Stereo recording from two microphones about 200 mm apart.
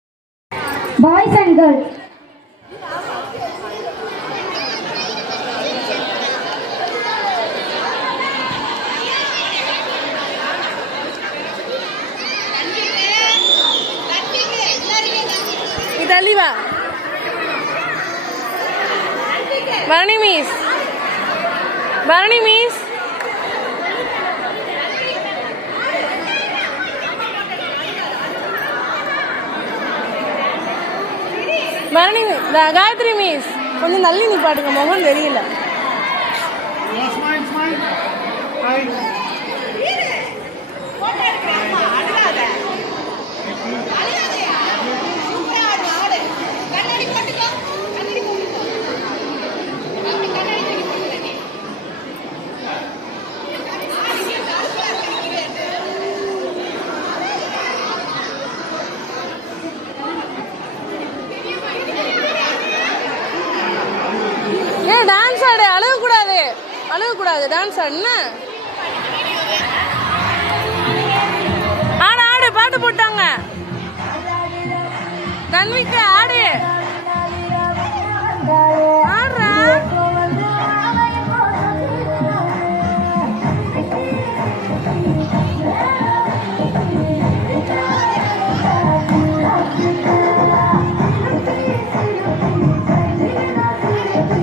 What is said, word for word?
Boys and girls. Italiva. Barney Miss. Barney Miss. Barney Gayatri Miss. கொஞ்சம் நல்லி நீ பாடுங்க முகம் தெரியல. Smile smile. Hi. போட்டோ எடுக்கறமா அழுகாத. அழுகாதயா. சூப்பரா ஆடு. கண்ணாடி போட்டுக்கோ. கண்ணாடி போட்டுக்கோ. அப்படி கண்ணாடி தூக்கி போட்டுக்க நீ. ஏ டான்ஸ் ஆடு அழுக கூடாது. அழுக கூடாது டான்ஸ் ஆடுனா. ஆடு ஆடு பாட்டு போட்டாங்க. தன்விக்கு ஆடு. ஆடுறா.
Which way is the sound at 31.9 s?
10° right (ahead or behind).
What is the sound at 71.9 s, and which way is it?
Music, 10° left (ahead or behind).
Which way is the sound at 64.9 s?
15° left (ahead or behind).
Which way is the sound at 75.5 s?
15° left (ahead or behind).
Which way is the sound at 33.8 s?
20° right (ahead or behind).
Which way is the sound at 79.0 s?
15° left (ahead or behind).